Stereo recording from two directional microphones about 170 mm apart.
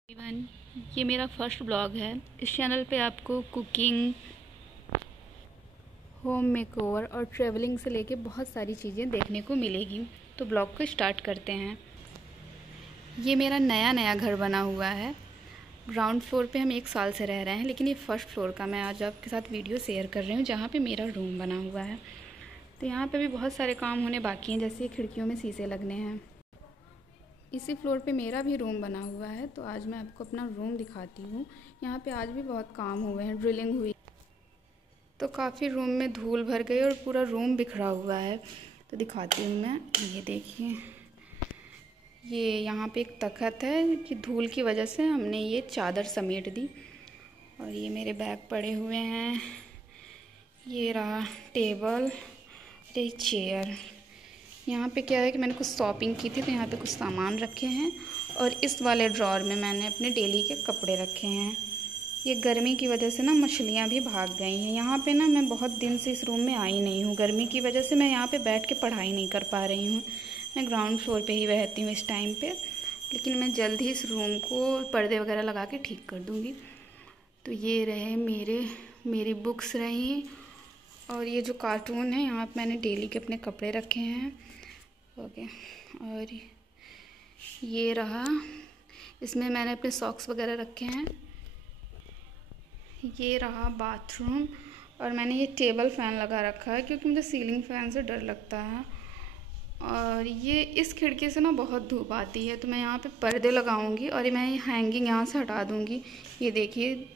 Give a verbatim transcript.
Everyone, ये मेरा first blog है। इस चैनल पे आपको कुकिंग, होम मेकओवर और ट्रैवलिंग से लेके बहुत सारी चीज़ें देखने को मिलेगी। तो ब्लॉग को स्टार्ट करते हैं। ये मेरा नया नया घर बना हुआ है। ग्राउंड फ्लोर पे हम एक साल से रह रहे हैं, लेकिन ये फर्स्ट फ्लोर का मैं आज आपके साथ वीडियो शेयर कर रही हूँ, जहाँ पे मेरा रूम बना हुआ है। तो यहाँ पे भी बहुत सारे काम होने बाकी हैं, जैसे खिड़कियों में शीशे लगने हैं। इसी फ्लोर पे मेरा भी रूम बना हुआ है, तो आज मैं आपको अपना रूम दिखाती हूँ। यहाँ पे आज भी बहुत काम हुए हैं, ड्रिलिंग हुई, तो काफ़ी रूम में धूल भर गई और पूरा रूम बिखरा हुआ है। तो दिखाती हूँ मैं, ये देखिए, ये यहाँ पे एक तख्त है कि धूल की वजह से हमने ये चादर समेट दी। और ये मेरे बैग पड़े हुए हैं, ये रहा टेबल, ये चेयर। यहाँ पे क्या है कि मैंने कुछ शॉपिंग की थी, तो यहाँ पे कुछ सामान रखे हैं। और इस वाले ड्रॉर में मैंने अपने डेली के कपड़े रखे हैं। ये गर्मी की वजह से ना मछलियाँ भी भाग गई हैं। यहाँ पे ना मैं बहुत दिन से इस रूम में आई नहीं हूँ, गर्मी की वजह से मैं यहाँ पे बैठ के पढ़ाई नहीं कर पा रही हूँ। मैं ग्राउंड फ्लोर पे ही रहती हूँ इस टाइम पे, लेकिन मैं जल्द ही इस रूम को पर्दे वगैरह लगा के ठीक कर दूँगी। तो ये रहे मेरे मेरी बुक्स रही, और ये जो कार्टून है, यहाँ पे मैंने डेली के अपने कपड़े रखे हैं। ओके, और ये रहा, इसमें मैंने अपने सॉक्स वगैरह रखे हैं। ये रहा बाथरूम, और मैंने ये टेबल फ़ैन लगा रखा है क्योंकि मुझे सीलिंग फ़ैन से डर लगता है। और ये इस खिड़की से ना बहुत धूप आती है, तो मैं यहाँ पे पर्दे लगाऊंगी और मैं ये हैंगिंग यहाँ से हटा दूँगी। ये देखिए,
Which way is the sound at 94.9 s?
10° right (ahead or behind).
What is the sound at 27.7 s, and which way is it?
A woman's voice, 10° left (ahead or behind).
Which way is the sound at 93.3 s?
30° right (ahead or behind).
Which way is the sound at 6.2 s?
10° left (ahead or behind).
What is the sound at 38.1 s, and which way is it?
Speech, 25° right (ahead or behind).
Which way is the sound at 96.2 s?
30° right (ahead or behind).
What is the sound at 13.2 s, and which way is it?
Speech, centre (ahead or behind).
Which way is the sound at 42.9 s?
5° right (ahead or behind).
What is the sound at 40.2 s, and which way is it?
Speech, 10° right (ahead or behind).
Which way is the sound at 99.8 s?
30° right (ahead or behind).